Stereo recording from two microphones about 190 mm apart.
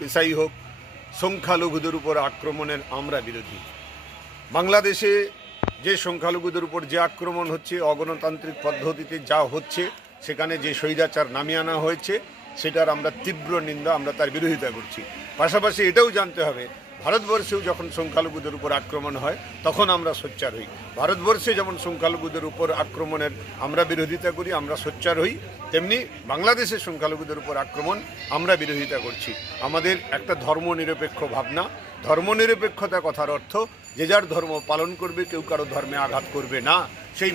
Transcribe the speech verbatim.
পেশাই হোক, সংখ্যালঘুদের উপর আক্রমণের আমরা বিরোধী। বাংলাদেশে যে সংখ্যালঘুদের উপর যে আক্রমণ হচ্ছে, অগণতান্ত্রিক পদ্ধতিতে যা হচ্ছে, সেখানে যে স্বৈরাচার নামিয়ে আনা হয়েছে, সেটার আমরা তীব্র নিন্দা, আমরা তার বিরোধিতা করছি। পাশাপাশি এটাও জানতে হবে, ভারতবর্ষেও যখন সংখ্যালঘুদের উপর আক্রমণ হয় তখন আমরা সোচ্চার হই। ভারতবর্ষে যেমন সংখ্যালঘুদের উপর আক্রমণের আমরা বিরোধিতা করি, আমরা সোচ্চার হই, তেমনি বাংলাদেশের সংখ্যালঘুদের উপর আক্রমণ আমরা বিরোধিতা করছি। আমাদের একটা ধর্মনিরপেক্ষ ভাবনা, ধর্মনিরপেক্ষতা কথার অর্থ যে যার ধর্ম পালন করবে, কেউ কারো ধর্মে আঘাত করবে না, সেই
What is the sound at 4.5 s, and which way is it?
A man's voice, 20° left (ahead or behind).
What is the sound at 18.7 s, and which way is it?
A man's voice, 15° left (ahead or behind).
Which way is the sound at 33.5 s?
20° left (ahead or behind).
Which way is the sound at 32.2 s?
20° left (ahead or behind).